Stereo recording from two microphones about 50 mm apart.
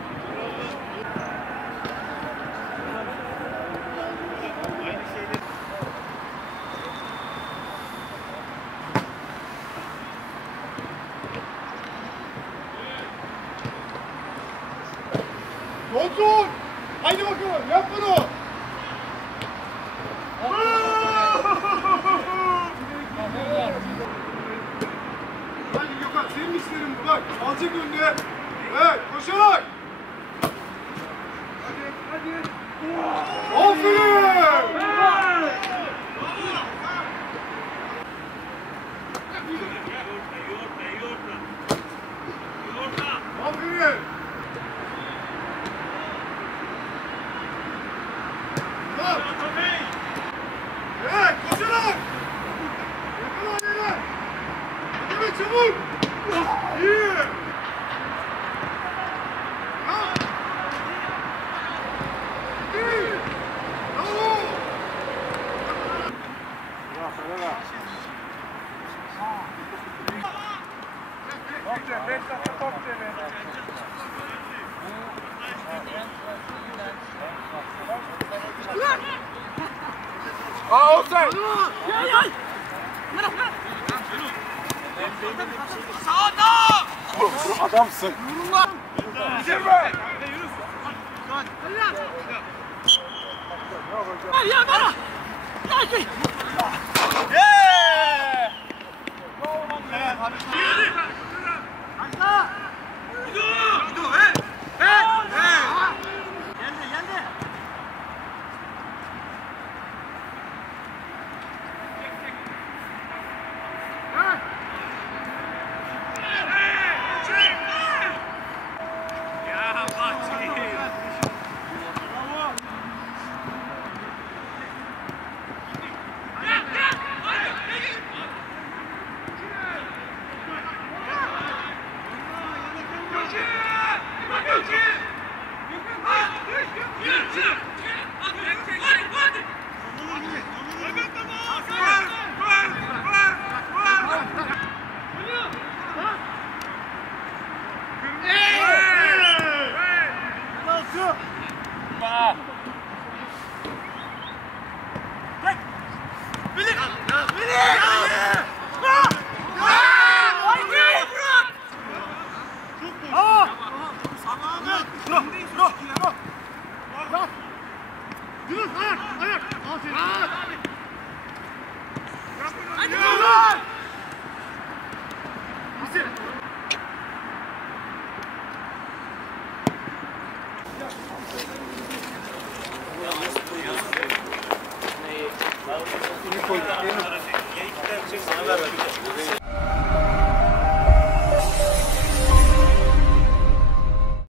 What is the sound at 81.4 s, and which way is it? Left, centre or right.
Speech, right.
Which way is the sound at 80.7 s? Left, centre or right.
Right.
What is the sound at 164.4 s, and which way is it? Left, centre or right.
Vehicle, centre.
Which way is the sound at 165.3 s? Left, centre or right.
Centre.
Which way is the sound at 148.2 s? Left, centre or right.
Centre.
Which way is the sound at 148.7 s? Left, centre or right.
Right.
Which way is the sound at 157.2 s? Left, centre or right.
Centre.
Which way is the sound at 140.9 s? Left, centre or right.
Centre.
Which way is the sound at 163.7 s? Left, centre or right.
Centre.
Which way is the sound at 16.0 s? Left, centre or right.
Centre.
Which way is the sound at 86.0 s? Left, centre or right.
Centre.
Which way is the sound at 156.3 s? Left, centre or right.
Centre.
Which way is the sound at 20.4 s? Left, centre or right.
Centre.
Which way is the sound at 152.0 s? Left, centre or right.
Right.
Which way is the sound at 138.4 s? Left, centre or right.
Centre.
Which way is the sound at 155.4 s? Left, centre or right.
Centre.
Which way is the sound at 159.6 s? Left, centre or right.
Centre.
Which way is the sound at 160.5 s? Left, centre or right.
Centre.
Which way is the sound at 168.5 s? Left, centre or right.
Centre.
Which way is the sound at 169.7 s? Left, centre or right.
Centre.